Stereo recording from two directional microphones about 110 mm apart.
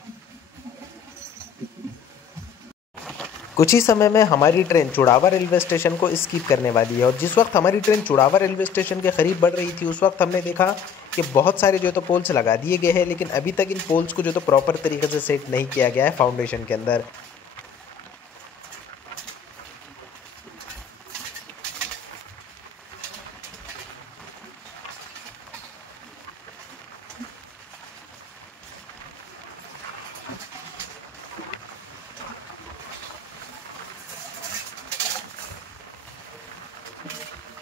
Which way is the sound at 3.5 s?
25° left (ahead or behind).